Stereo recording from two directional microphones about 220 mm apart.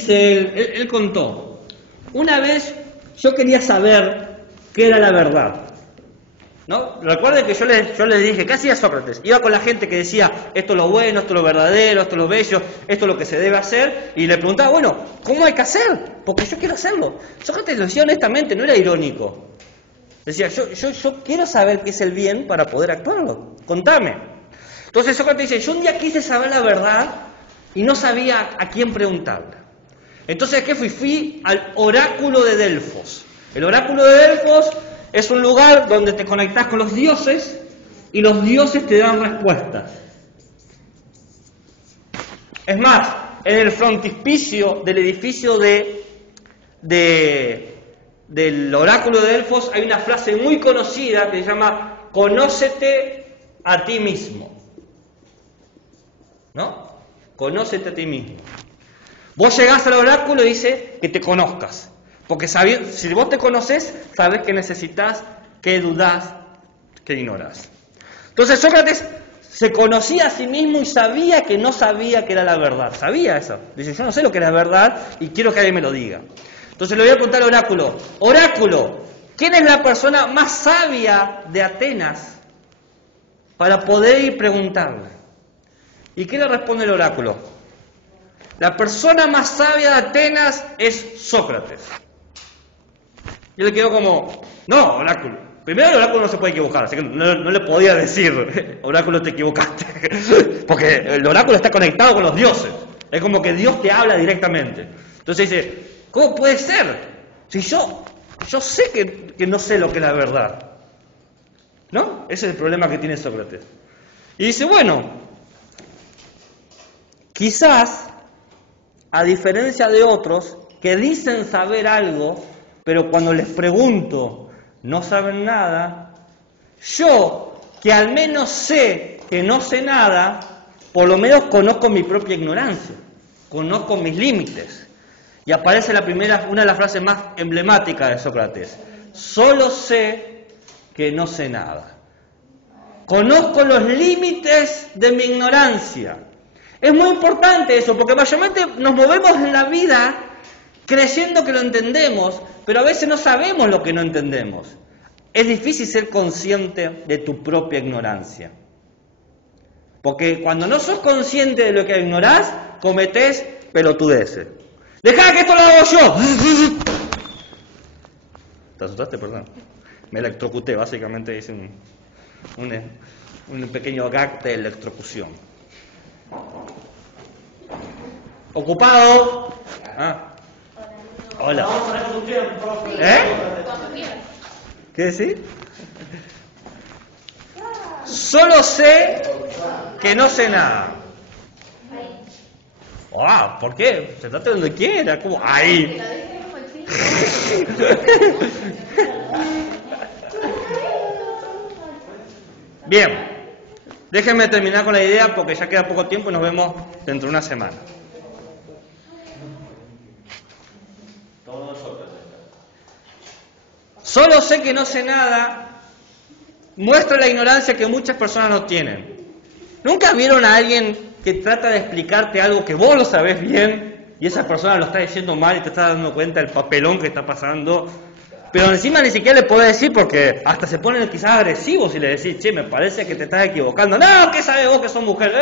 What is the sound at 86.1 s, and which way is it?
Speech, 50° left (ahead or behind).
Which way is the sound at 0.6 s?
55° left (ahead or behind).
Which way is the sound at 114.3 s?
50° left (ahead or behind).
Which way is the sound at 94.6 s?
50° left (ahead or behind).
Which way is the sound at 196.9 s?
50° left (ahead or behind).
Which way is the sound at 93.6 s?
55° left (ahead or behind).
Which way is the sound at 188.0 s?
50° left (ahead or behind).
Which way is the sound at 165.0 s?
55° left (ahead or behind).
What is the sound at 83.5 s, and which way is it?
Speech, 55° left (ahead or behind).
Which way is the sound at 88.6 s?
55° left (ahead or behind).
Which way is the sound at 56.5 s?
50° left (ahead or behind).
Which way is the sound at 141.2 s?
55° left (ahead or behind).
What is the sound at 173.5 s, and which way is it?
A man's voice, 50° left (ahead or behind).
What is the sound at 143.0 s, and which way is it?
A man's voice, 55° left (ahead or behind).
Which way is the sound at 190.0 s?
55° left (ahead or behind).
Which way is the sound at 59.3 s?
55° left (ahead or behind).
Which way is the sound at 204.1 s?
55° left (ahead or behind).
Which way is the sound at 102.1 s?
55° left (ahead or behind).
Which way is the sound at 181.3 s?
50° left (ahead or behind).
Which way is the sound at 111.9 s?
50° left (ahead or behind).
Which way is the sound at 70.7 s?
65° left (ahead or behind).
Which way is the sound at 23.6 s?
55° left (ahead or behind).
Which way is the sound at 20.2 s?
50° left (ahead or behind).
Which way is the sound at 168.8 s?
55° left (ahead or behind).